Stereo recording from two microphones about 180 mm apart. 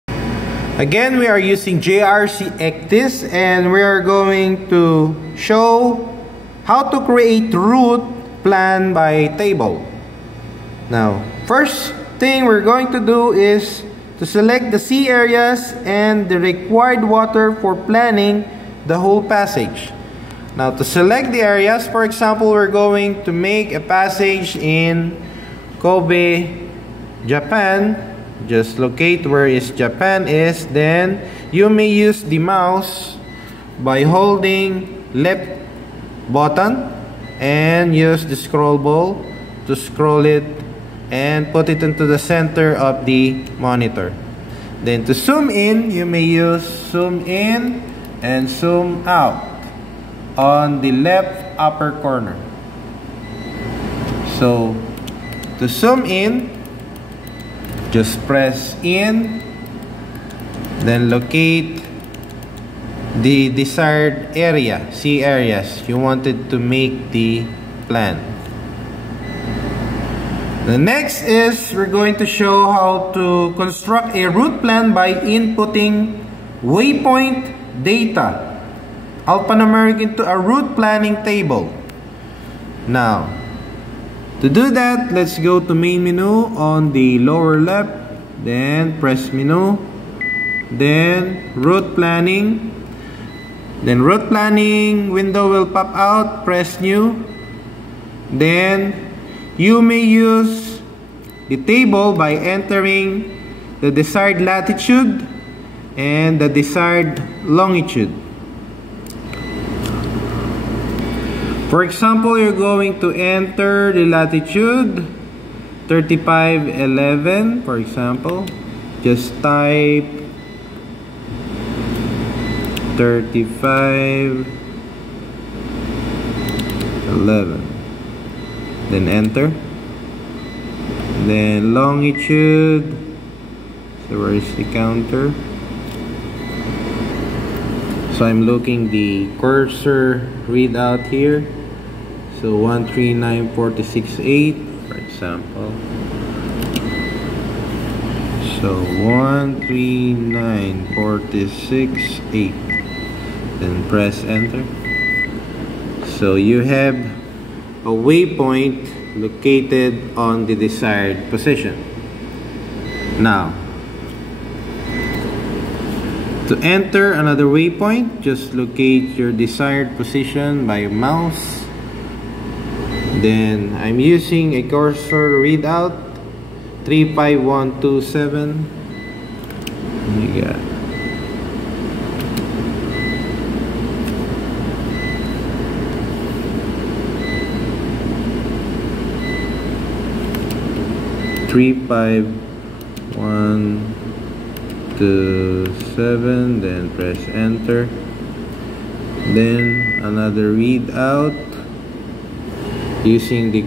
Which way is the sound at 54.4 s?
10° right (ahead or behind).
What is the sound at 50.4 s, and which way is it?
Speech, 10° right (ahead or behind).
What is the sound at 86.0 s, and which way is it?
Music, 20° left (ahead or behind).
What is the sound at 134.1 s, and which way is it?
A man's voice, 15° left (ahead or behind).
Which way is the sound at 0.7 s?
5° left (ahead or behind).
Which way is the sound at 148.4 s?
Centre (ahead or behind).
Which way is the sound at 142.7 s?
10° left (ahead or behind).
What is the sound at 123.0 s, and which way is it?
A man's voice, 10° left (ahead or behind).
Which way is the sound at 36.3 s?
5° right (ahead or behind).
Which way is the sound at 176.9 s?
Centre (ahead or behind).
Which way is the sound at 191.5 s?
5° left (ahead or behind).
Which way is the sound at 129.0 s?
15° left (ahead or behind).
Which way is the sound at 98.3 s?
5° left (ahead or behind).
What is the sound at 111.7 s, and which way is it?
Speech, 5° left (ahead or behind).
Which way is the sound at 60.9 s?
Centre (ahead or behind).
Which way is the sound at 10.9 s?
Centre (ahead or behind).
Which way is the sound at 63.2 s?
Centre (ahead or behind).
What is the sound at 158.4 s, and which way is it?
A man's voice, centre (ahead or behind).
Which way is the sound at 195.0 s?
5° left (ahead or behind).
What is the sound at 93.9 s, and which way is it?
Speech, 5° left (ahead or behind).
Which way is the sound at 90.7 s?
10° left (ahead or behind).